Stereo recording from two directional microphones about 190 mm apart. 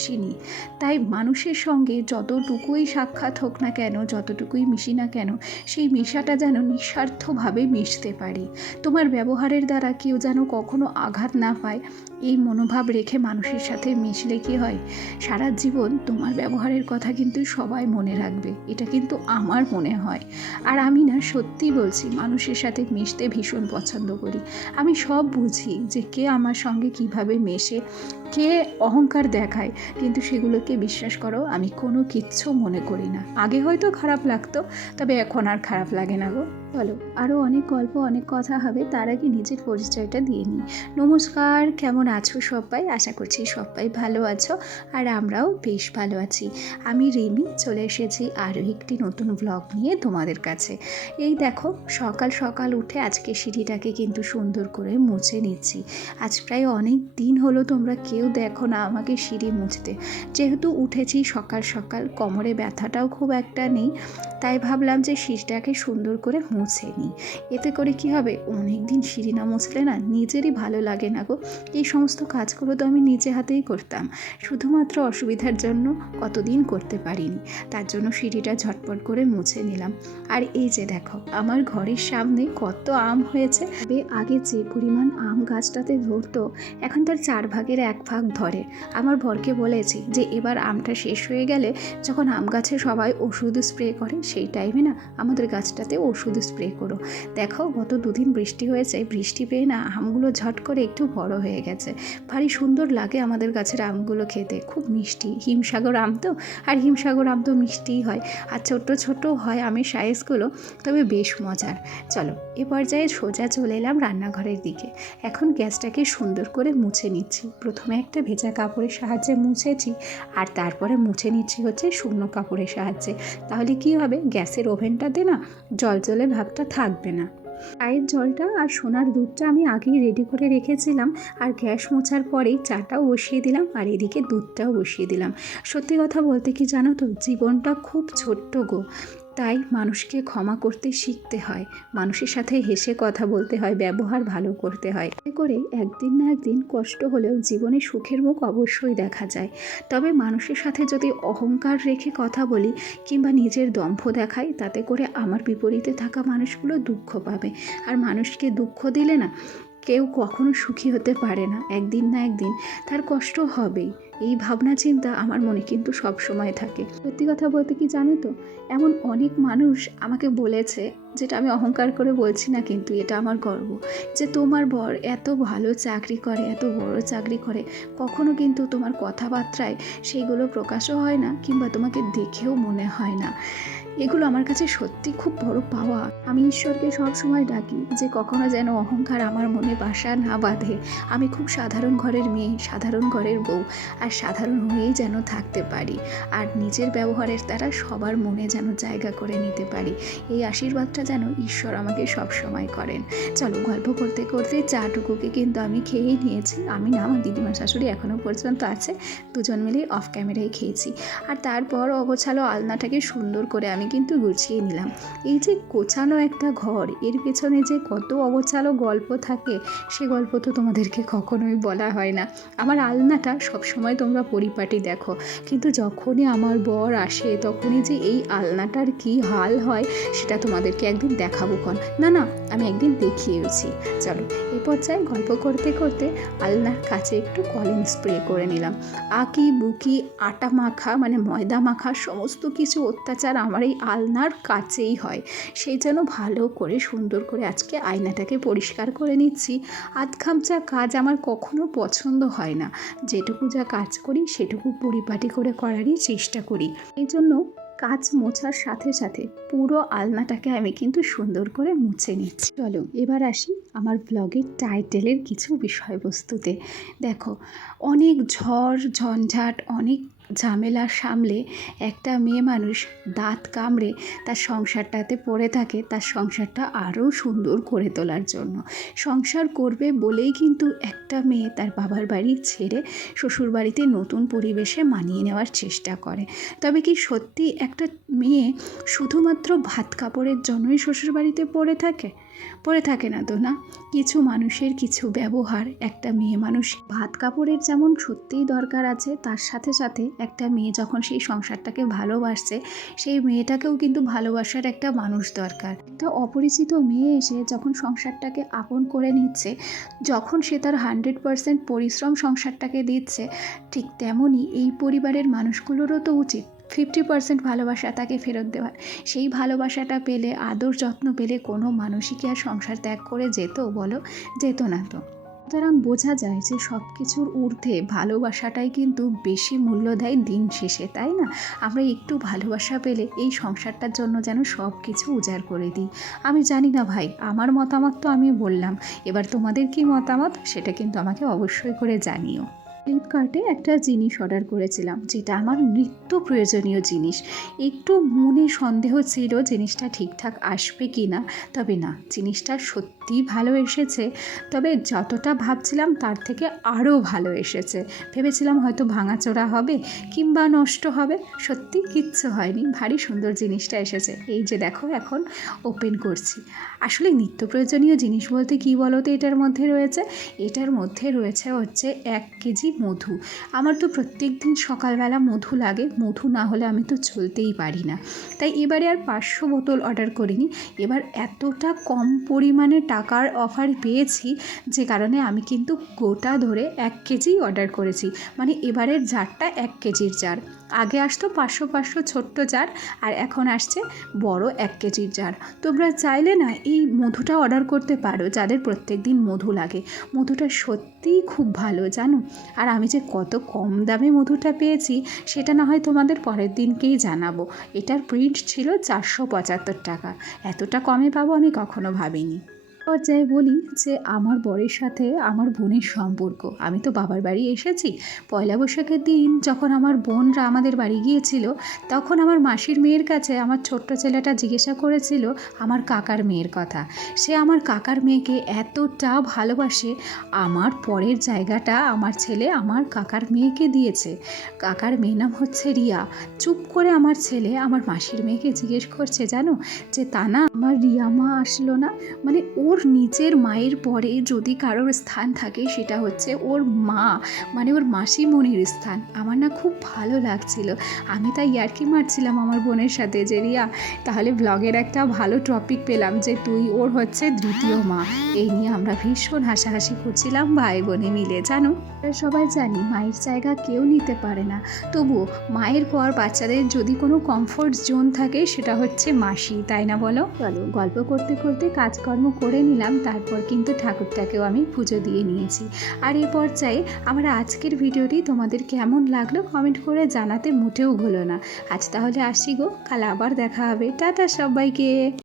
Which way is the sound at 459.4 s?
25° right (ahead or behind).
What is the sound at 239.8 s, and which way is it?
Speech, 10° right (ahead or behind).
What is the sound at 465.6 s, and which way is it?
A woman's voice, 20° right (ahead or behind).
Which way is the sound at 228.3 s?
15° right (ahead or behind).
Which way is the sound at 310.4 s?
10° right (ahead or behind).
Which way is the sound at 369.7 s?
15° right (ahead or behind).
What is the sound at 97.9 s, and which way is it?
A woman's voice, 10° right (ahead or behind).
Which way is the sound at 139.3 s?
10° right (ahead or behind).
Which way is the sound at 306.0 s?
25° right (ahead or behind).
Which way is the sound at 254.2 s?
10° right (ahead or behind).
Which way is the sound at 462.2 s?
35° right (ahead or behind).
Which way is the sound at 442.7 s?
20° right (ahead or behind).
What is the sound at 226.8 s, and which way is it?
Speech, 20° right (ahead or behind).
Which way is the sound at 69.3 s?
10° right (ahead or behind).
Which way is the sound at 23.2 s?
15° right (ahead or behind).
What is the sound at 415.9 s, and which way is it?
A woman's voice, 25° right (ahead or behind).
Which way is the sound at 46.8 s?
25° right (ahead or behind).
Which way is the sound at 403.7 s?
15° right (ahead or behind).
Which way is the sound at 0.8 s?
15° right (ahead or behind).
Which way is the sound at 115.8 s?
5° right (ahead or behind).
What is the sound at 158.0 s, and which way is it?
Speech, 10° right (ahead or behind).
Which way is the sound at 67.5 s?
10° right (ahead or behind).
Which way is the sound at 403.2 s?
25° right (ahead or behind).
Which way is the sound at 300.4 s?
15° right (ahead or behind).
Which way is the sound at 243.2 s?
15° right (ahead or behind).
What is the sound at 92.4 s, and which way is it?
A woman's voice, 10° right (ahead or behind).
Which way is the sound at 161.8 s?
10° right (ahead or behind).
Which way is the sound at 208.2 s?
15° right (ahead or behind).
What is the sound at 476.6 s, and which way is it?
A woman's voice, 25° right (ahead or behind).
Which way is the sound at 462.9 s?
20° right (ahead or behind).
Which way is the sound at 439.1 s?
20° right (ahead or behind).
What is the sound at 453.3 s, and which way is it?
A woman's voice, 25° right (ahead or behind).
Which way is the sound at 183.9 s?
15° right (ahead or behind).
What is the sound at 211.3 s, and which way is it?
Speech, 15° right (ahead or behind).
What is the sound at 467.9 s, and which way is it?
A woman's voice, 20° right (ahead or behind).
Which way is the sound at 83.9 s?
25° right (ahead or behind).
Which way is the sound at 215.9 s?
15° right (ahead or behind).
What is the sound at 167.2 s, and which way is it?
Speech, 20° right (ahead or behind).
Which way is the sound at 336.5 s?
15° right (ahead or behind).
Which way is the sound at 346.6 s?
10° right (ahead or behind).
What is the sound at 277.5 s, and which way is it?
Speech, 15° right (ahead or behind).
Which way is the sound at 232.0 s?
15° right (ahead or behind).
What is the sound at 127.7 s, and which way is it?
A woman's voice, 20° right (ahead or behind).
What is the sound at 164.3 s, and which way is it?
Speech, 10° right (ahead or behind).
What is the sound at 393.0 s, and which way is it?
Speech, 15° right (ahead or behind).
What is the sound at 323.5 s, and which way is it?
A woman's voice, 15° right (ahead or behind).